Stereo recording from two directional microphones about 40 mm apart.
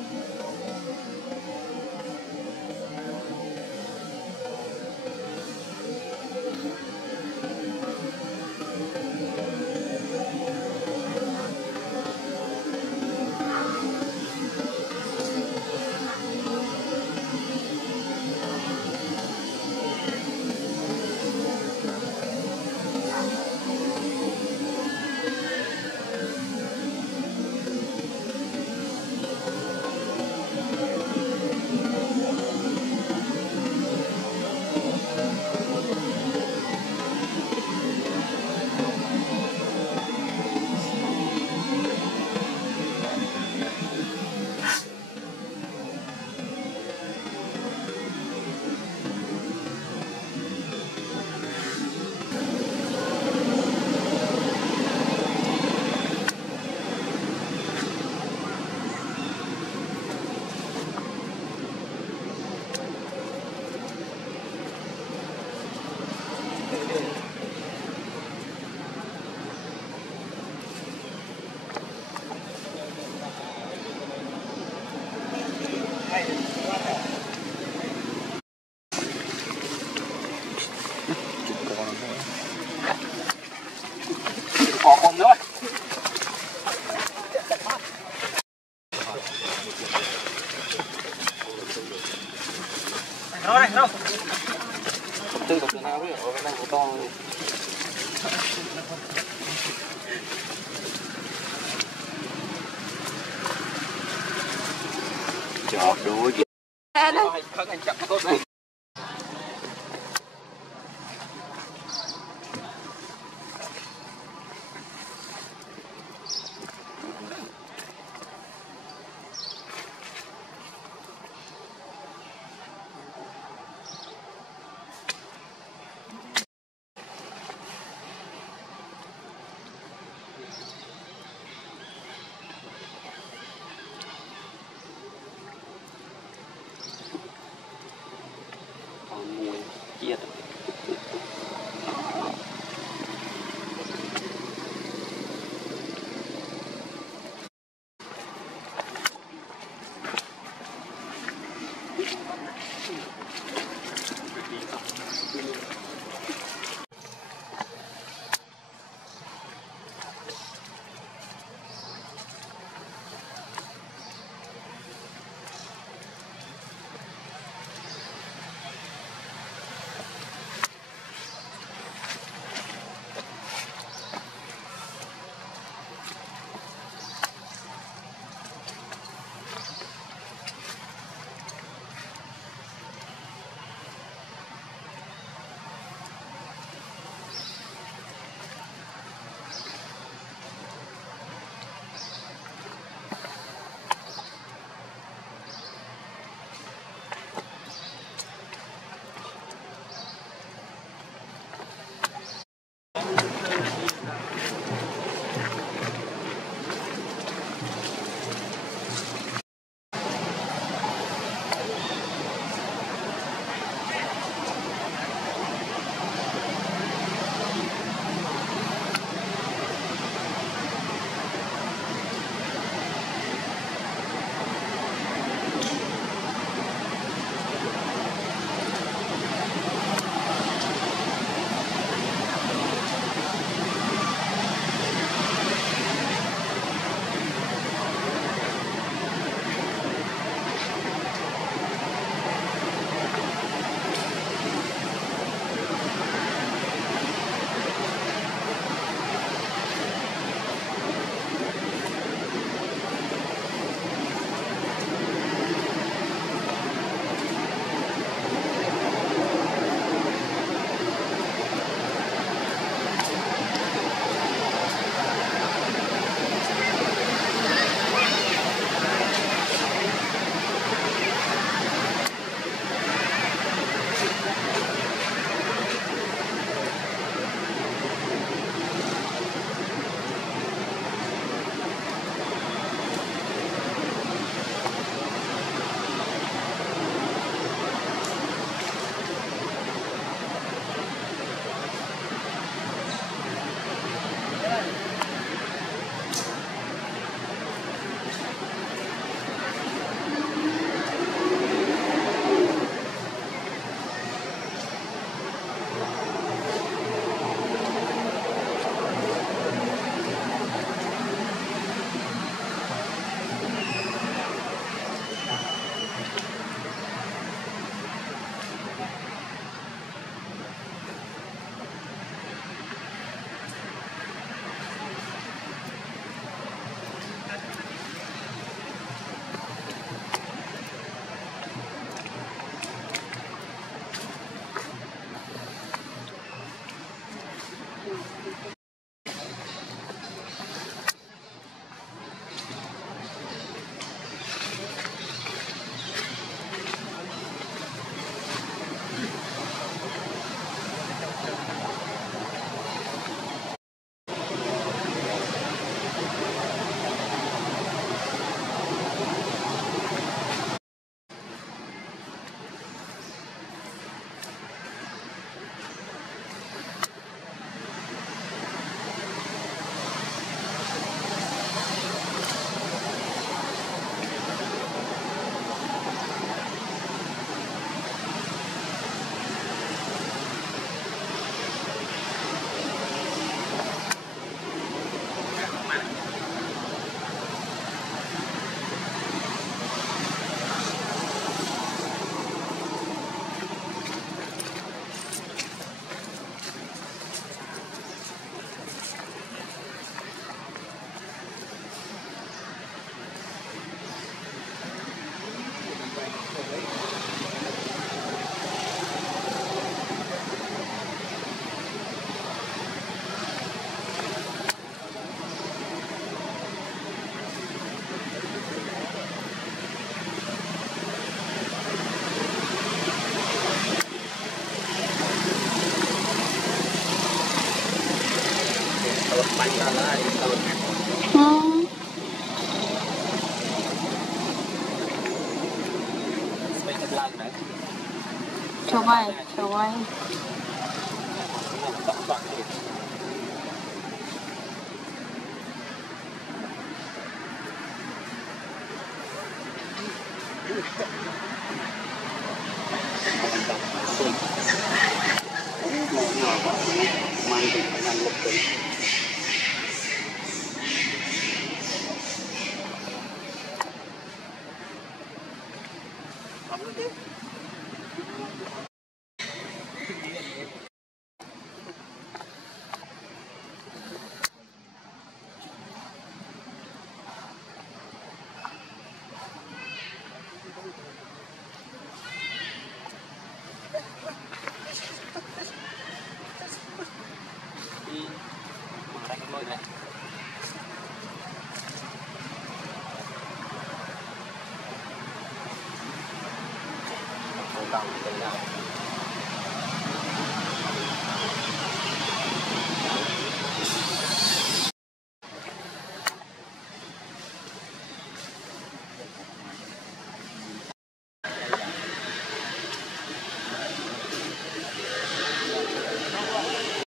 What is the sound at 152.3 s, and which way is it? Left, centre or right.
Boat, centre.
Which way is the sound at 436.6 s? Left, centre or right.
Right.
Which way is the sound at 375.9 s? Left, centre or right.
Centre.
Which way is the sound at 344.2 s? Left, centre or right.
Centre.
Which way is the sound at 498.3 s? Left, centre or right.
Centre.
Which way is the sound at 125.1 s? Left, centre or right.
Right.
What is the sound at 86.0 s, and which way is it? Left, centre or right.
Bird, right.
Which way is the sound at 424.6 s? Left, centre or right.
Centre.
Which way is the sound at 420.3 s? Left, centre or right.
Centre.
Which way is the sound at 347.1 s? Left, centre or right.
Centre.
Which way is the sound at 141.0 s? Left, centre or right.
Centre.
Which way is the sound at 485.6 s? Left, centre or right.
Centre.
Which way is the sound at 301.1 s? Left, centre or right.
Centre.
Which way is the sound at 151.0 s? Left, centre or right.
Centre.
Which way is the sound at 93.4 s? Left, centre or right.
Centre.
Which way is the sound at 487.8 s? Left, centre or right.
Centre.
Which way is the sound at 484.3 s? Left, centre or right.
Centre.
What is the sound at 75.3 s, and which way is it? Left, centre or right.
Vehicle, centre.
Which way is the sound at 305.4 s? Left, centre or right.
Centre.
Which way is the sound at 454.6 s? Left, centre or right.
Centre.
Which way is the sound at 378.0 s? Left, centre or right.
Centre.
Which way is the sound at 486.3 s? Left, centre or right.
Right.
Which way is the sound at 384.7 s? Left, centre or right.
Centre.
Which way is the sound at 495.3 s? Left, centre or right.
Centre.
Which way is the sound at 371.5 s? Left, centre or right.
Centre.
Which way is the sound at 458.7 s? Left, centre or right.
Centre.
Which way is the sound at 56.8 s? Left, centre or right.
Centre.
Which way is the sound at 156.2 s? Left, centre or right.
Centre.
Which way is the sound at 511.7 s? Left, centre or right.
Centre.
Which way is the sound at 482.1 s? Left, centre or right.
Centre.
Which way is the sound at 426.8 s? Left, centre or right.
Centre.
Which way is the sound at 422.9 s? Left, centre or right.
Centre.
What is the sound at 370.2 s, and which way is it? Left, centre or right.
Vehicle, centre.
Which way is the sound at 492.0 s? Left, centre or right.
Centre.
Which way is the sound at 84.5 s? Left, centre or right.
Centre.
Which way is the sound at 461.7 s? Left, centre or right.
Centre.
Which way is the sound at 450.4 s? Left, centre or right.
Centre.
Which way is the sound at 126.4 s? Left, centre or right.
Centre.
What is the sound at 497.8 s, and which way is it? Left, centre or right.
Speech, centre.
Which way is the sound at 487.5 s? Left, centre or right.
Right.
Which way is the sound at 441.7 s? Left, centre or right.
Right.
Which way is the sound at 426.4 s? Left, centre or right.
Centre.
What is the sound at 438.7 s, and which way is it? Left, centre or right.
Speech, centre.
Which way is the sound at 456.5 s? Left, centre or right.
Centre.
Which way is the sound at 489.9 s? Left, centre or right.
Centre.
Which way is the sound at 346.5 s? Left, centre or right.
Centre.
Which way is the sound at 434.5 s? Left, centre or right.
Centre.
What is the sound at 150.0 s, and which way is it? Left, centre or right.
Whip, left.